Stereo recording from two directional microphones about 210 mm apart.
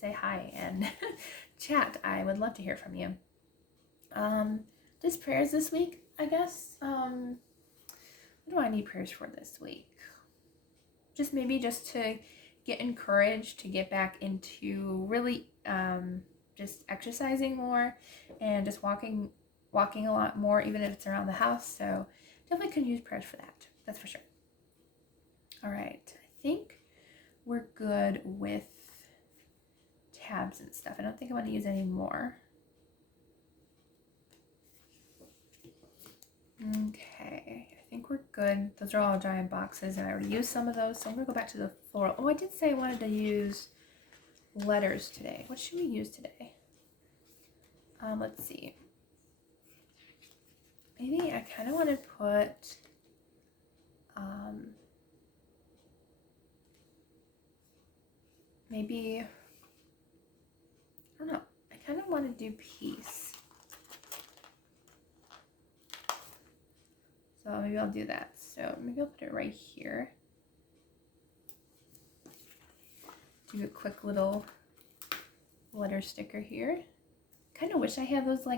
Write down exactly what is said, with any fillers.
say hi and chat. I would love to hear from you. Um, just prayers this week, I guess. Um, what do I need prayers for this week? Just maybe just to get encouraged to get back into really um, just exercising more and just walking walking a lot more, even if it's around the house. So definitely could use prayers for that. That's for sure. All right. I think we're good with tabs and stuff. I don't think I want to use any more. Okay. I think we're good. Those are all giant boxes, and I already used some of those. So I'm going to go back to the floral. Oh, I did say I wanted to use letters today. What should we use today? Um, let's see. Maybe I kind of want to put, um, maybe, I don't know. I kind of want to do peace. So maybe I'll do that. So maybe I'll put it right here. Do a quick little letter sticker here. Kind of wish I had those like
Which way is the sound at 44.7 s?
45° left (ahead or behind).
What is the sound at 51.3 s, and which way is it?
Speech, 45° left (ahead or behind).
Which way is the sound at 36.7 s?
45° left (ahead or behind).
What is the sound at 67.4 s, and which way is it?
Speech, 45° left (ahead or behind).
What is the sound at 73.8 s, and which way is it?
Speech, 45° left (ahead or behind).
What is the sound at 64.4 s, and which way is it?
Coin, 25° left (ahead or behind).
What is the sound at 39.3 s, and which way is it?
Speech, 45° left (ahead or behind).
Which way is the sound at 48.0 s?
45° left (ahead or behind).